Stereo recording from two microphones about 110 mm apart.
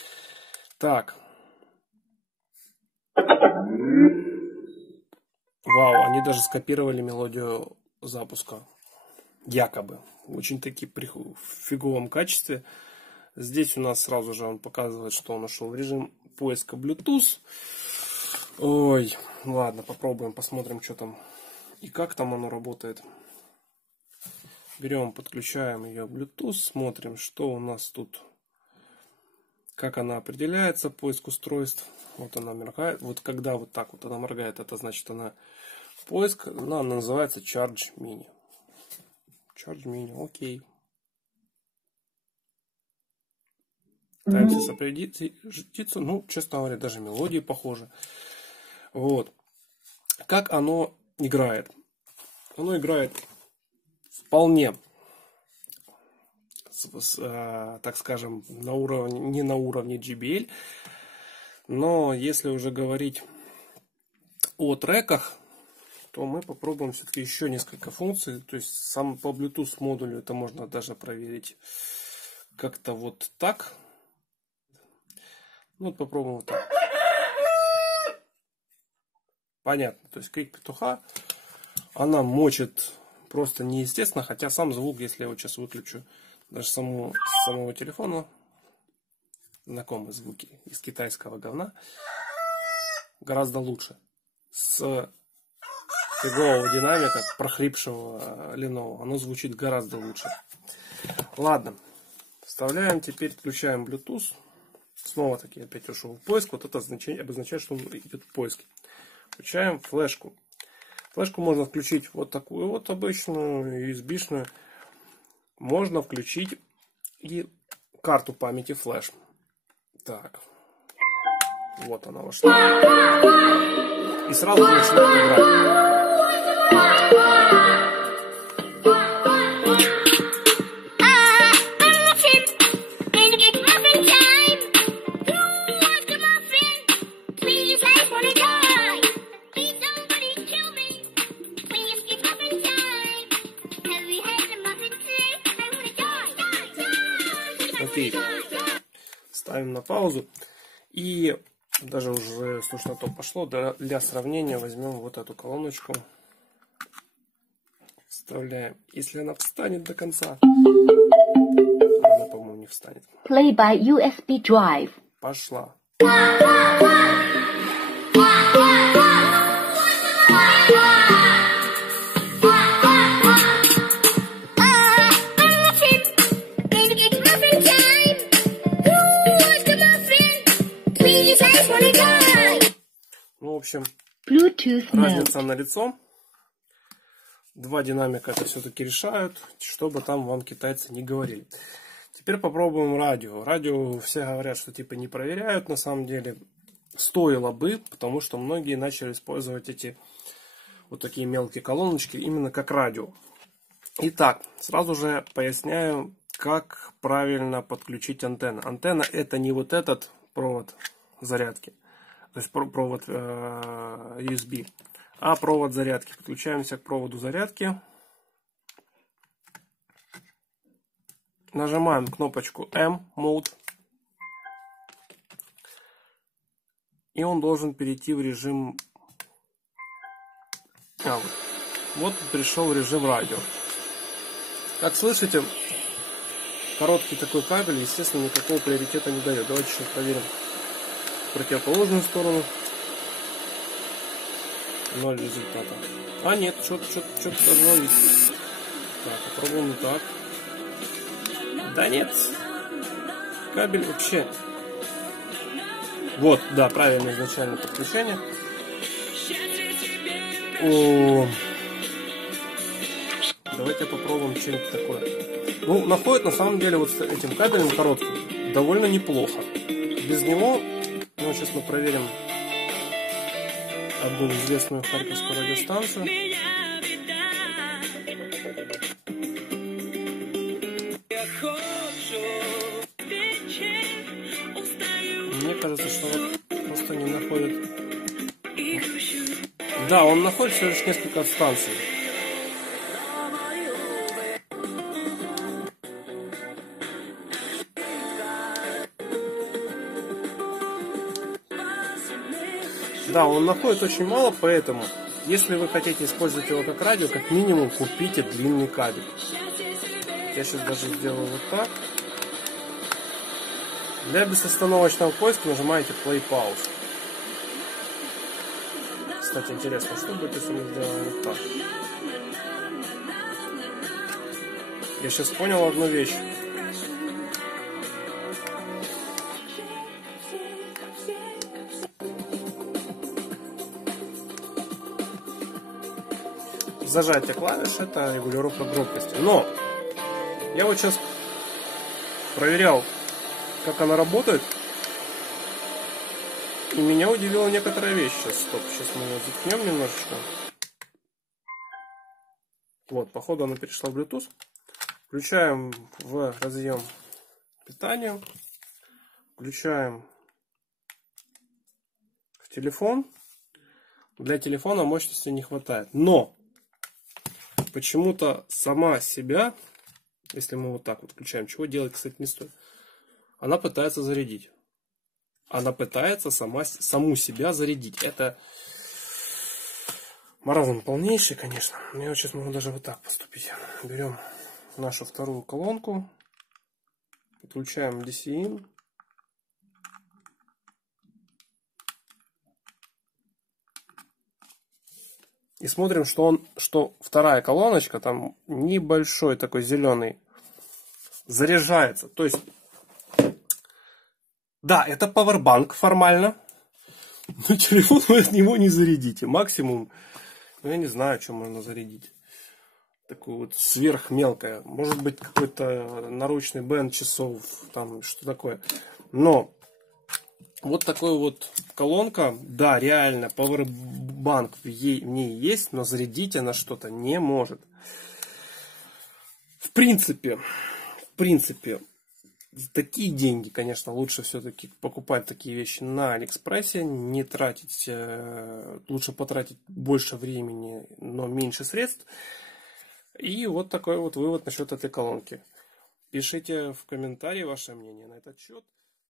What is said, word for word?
Так. Вау, они даже скопировали мелодию запуска. Якобы. Очень таки в фиговом качестве. Здесь у нас сразу же он показывает, что он ушел в режим поиска Bluetooth. Ой, ладно, попробуем, посмотрим, что там и как там оно работает. Берем, подключаем ее к Bluetooth, смотрим, что у нас тут, как она определяется, поиск устройств. Вот она моргает. Вот когда вот так вот она моргает, это значит она поиск. Она называется Charge Mini. Charge Mini, окей. Пытаемся сопредиться. Ну, честно говоря, даже мелодии похожи. Вот. Как оно играет? Оно играет вполне, с, с, э, так скажем, на уровне, не на уровне джей би эл. Но если уже говорить о треках, то мы попробуем все-таки еще несколько функций. То есть сам по Bluetooth модулю это можно даже проверить как-то вот так. Ну, вот попробуем вот так. Понятно. То есть крик петуха. Она мочит просто неестественно. Хотя сам звук, если я его сейчас выключу, даже саму, с самого телефона, знакомые звуки из китайского говна, гораздо лучше. С фигового динамика, прохрипшего Lenovo, оно звучит гораздо лучше. Ладно. Вставляем, теперь включаем Bluetooth. Снова таки опять ушел в поиск. Вот это означает, обозначает, что он идет в поиске. Включаем флешку. Флешку можно включить вот такую вот обычную, ю эс би-шную. Можно включить и карту памяти флеш. Так. Вот она вошла. И сразу начинает играть. Окей, ставим на паузу. И даже уже слышно то пошло. Для сравнения возьмем вот эту колоночку. Вставляем. Если она встанет до конца. Она, по-моему, не встанет. Play by ю эс би drive. Пошла. Ну, в общем, разница налицо. Два динамика это все-таки решают, чтобы там вам китайцы не говорили. Теперь попробуем радио. Радио все говорят, что типа не проверяют. На самом деле стоило бы, потому что многие начали использовать эти вот такие мелкие колоночки именно как радио. Итак, сразу же поясняю, как правильно подключить антенну. Антенна это не вот этот провод зарядки, то есть провод э, ю эс би, а провод зарядки. Подключаемся к проводу зарядки. Нажимаем кнопочку M Mode. И он должен перейти в режим... А, вот пришел в режим радио. Как слышите, короткий такой кабель, естественно, никакого приоритета не дает. Давайте еще проверим противоположную сторону. Ноль результата. А нет, что-то что-то что-то должно есть. Так, попробуем и так. Да нет. Кабель вообще... Вот, да, правильное изначальное подключение. О... Давайте попробуем что-нибудь такое. Ну, находит на самом деле вот с этим кабелем коротким довольно неплохо. Без него, ну, сейчас мы проверим одну известную харьковскую радиостанцию. Мне кажется, что вот просто не находит. Да, он находит всего лишь несколько станций. Да, он находит очень мало, поэтому, если вы хотите использовать его как радио, как минимум купите длинный кабель. Я сейчас даже сделаю вот так. Для безостановочного поиска нажимаете Play Pause. Кстати, интересно, что будет, если мы сделаем вот так? Я сейчас понял одну вещь. Зажатие клавиш — это регулировка громкости. Но я вот сейчас проверял, как она работает, и меня удивила некоторая вещь. Сейчас, стоп, сейчас мы ее заткнем немножечко. Вот, походу она перешла в Bluetooth. Включаем в разъем питания, включаем в телефон. Для телефона мощности не хватает, но почему-то сама себя, если мы вот так вот включаем, чего делать, кстати, не стоит, она пытается зарядить. Она пытается сама, саму себя зарядить. Это маразм полнейший, конечно. Я вот сейчас могу даже вот так поступить. Берем нашу вторую колонку, подключаем ди си ин. И смотрим, что, он, что вторая колоночка, там небольшой такой зеленый, заряжается. То есть, да, это пауэрбанк формально, но телефон вы от него не зарядите. Максимум, ну я не знаю, что можно зарядить. Такое вот сверхмелкое. Может быть, какой-то наручный бенд часов, там что такое. Но вот такой вот колонка, да, реально, пауэрбанк в, в ней есть, но зарядить она что-то не может. В принципе, в принципе, такие деньги, конечно, лучше все-таки покупать такие вещи на Алиэкспрессе, не тратить, лучше потратить больше времени, но меньше средств. И вот такой вот вывод насчет этой колонки. Пишите в комментарии ваше мнение на этот счет.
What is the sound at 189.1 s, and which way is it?
Speech, 40° left (ahead or behind).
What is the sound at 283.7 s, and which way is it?
Music, 5° right (ahead or behind).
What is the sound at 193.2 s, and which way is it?
Speech, 60° left (ahead or behind).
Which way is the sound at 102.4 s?
35° left (ahead or behind).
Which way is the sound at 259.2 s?
5° right (ahead or behind).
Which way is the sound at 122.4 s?
15° right (ahead or behind).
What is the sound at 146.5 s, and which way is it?
Music, centre (ahead or behind).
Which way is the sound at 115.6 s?
15° left (ahead or behind).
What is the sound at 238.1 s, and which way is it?
Speech, centre (ahead or behind).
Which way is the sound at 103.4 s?
55° left (ahead or behind).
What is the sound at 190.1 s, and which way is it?
Speech, 60° left (ahead or behind).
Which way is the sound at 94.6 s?
55° left (ahead or behind).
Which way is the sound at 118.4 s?
40° left (ahead or behind).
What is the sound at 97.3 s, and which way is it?
Speech, 50° left (ahead or behind).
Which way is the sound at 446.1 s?
55° left (ahead or behind).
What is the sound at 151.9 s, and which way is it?
Speech, 25° left (ahead or behind).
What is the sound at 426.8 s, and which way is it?
Speech, 20° left (ahead or behind).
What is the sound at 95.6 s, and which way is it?
Chicken, 70° left (ahead or behind).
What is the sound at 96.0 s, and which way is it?
Chicken, 40° left (ahead or behind).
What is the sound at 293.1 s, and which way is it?
Music, centre (ahead or behind).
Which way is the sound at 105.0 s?
30° left (ahead or behind).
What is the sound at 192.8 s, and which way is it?
Speech, 45° left (ahead or behind).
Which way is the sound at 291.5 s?
Centre (ahead or behind).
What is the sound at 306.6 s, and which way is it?
Speech, 45° left (ahead or behind).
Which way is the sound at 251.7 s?
85° left.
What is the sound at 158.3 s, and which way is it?
Speech, 70° left (ahead or behind).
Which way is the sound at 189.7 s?
30° left (ahead or behind).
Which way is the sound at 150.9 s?
35° left (ahead or behind).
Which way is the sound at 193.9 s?
35° left (ahead or behind).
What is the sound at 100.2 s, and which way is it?
Chicken, 30° left (ahead or behind).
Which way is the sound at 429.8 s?
85° left.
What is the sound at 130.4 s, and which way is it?
Music, centre (ahead or behind).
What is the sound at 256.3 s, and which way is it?
Speech, 70° left (ahead or behind).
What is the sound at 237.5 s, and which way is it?
Speech, 40° left (ahead or behind).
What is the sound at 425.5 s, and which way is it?
Speech, 25° left (ahead or behind).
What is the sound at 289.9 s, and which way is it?
A man's voice, 60° left (ahead or behind).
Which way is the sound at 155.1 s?
35° left (ahead or behind).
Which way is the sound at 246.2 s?
65° left (ahead or behind).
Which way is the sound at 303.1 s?
30° left (ahead or behind).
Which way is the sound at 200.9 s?
45° left (ahead or behind).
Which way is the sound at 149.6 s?
15° left (ahead or behind).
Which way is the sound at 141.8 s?
15° right (ahead or behind).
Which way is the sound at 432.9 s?
40° left (ahead or behind).